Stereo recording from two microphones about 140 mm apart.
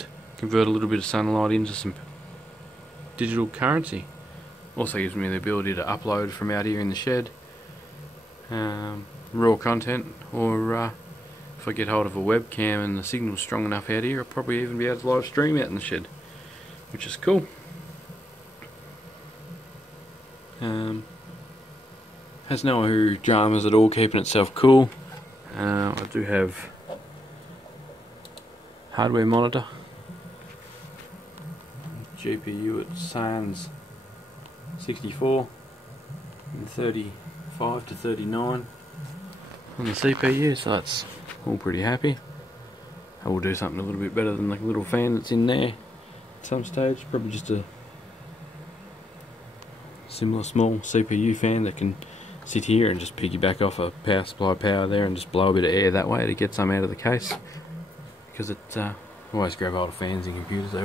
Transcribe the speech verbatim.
convert a little bit of sunlight into some digital currency. Also gives me the ability to upload from out here in the shed um, raw content, or uh, if I get hold of a webcam and the signal's strong enough out here, I'll probably even be able to live stream out in the shed, which is cool. Um, has no Wahoo dramas at all, keeping itself cool. Uh, I do have hardware monitor, G P U at Sans sixty-four and thirty-five to thirty-nine on the C P U, so that's all pretty happy. I will do something a little bit better than the little fan that's in there at some stage, probably just a similar small C P U fan that can sit here and just piggyback off a power supply power there and just blow a bit of air that way to get some out of the case, because it uh, always grab hold of fans in computers.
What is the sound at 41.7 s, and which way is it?
Speech, 30° left (ahead or behind).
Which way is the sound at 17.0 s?
5° left (ahead or behind).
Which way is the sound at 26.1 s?
10° right (ahead or behind).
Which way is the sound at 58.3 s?
15° left (ahead or behind).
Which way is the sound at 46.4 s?
60° left (ahead or behind).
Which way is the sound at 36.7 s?
40° left (ahead or behind).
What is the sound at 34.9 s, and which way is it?
Speech, 35° left (ahead or behind).